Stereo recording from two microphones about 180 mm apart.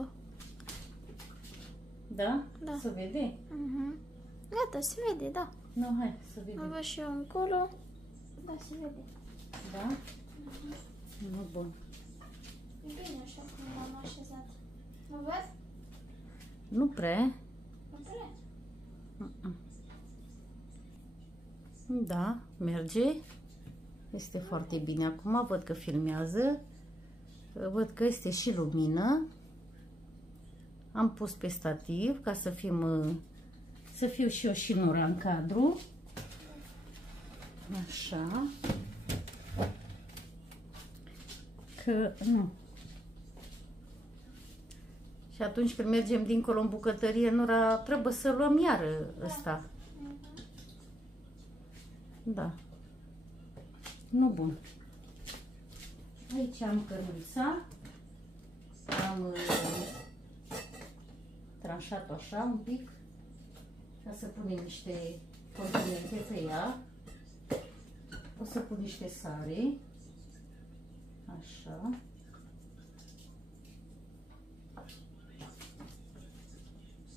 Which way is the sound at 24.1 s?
20° left (ahead or behind).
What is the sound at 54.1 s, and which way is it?
Speech, 50° left (ahead or behind).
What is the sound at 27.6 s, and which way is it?
Speech, centre (ahead or behind).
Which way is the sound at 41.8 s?
40° left (ahead or behind).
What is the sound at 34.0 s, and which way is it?
Speech, 45° left (ahead or behind).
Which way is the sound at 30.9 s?
Centre (ahead or behind).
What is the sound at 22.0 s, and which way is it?
Speech, centre (ahead or behind).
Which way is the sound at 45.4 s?
Centre (ahead or behind).